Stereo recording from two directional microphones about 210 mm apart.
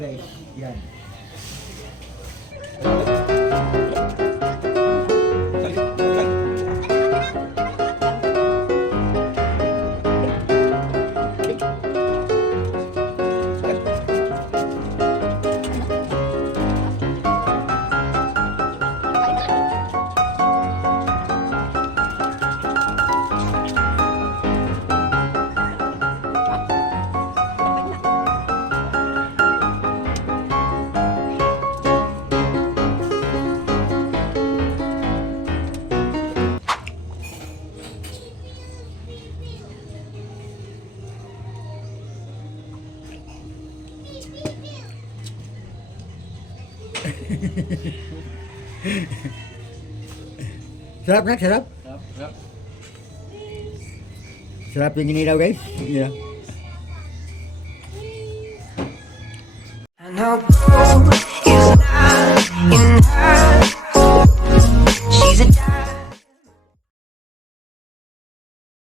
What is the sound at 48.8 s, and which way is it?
Speech, 45° left (ahead or behind).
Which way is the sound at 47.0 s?
45° left (ahead or behind).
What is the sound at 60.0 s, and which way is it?
Music, centre (ahead or behind).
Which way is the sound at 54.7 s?
40° left (ahead or behind).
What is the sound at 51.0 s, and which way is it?
Speech, 45° left (ahead or behind).